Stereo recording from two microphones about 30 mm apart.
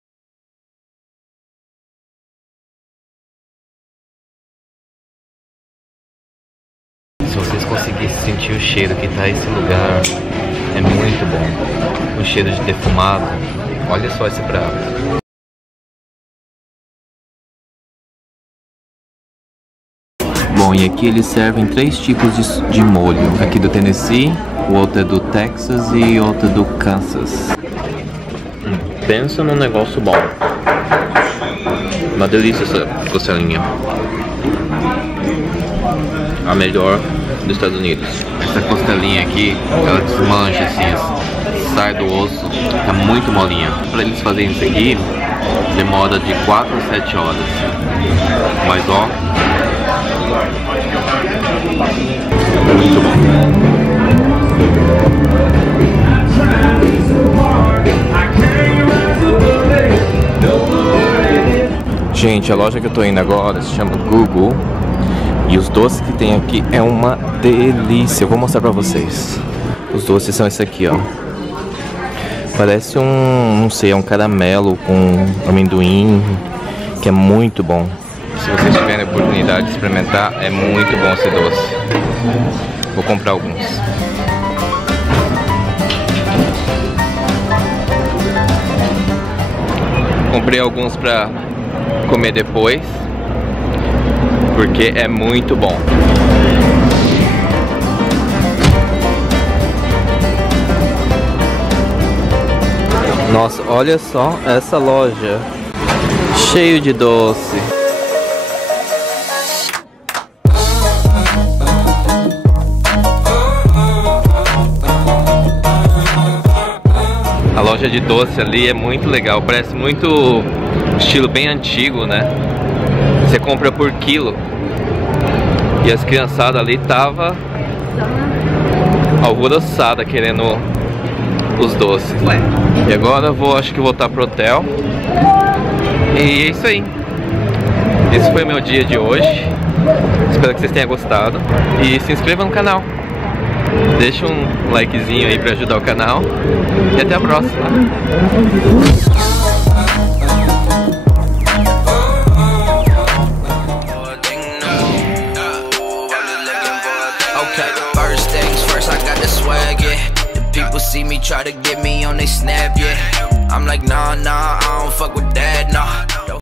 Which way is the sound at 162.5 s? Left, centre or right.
Centre.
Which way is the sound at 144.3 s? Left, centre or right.
Centre.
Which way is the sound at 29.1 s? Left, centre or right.
Centre.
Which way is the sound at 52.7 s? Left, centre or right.
Centre.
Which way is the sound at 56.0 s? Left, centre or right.
Centre.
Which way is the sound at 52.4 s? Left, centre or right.
Centre.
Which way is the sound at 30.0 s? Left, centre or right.
Centre.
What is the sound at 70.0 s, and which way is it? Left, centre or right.
Speech, centre.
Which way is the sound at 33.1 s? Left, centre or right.
Centre.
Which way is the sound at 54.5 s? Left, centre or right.
Centre.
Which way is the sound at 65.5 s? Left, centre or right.
Centre.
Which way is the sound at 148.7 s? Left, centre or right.
Centre.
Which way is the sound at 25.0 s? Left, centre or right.
Centre.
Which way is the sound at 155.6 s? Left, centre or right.
Centre.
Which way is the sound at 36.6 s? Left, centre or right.
Centre.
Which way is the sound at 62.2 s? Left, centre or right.
Centre.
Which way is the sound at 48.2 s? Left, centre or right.
Centre.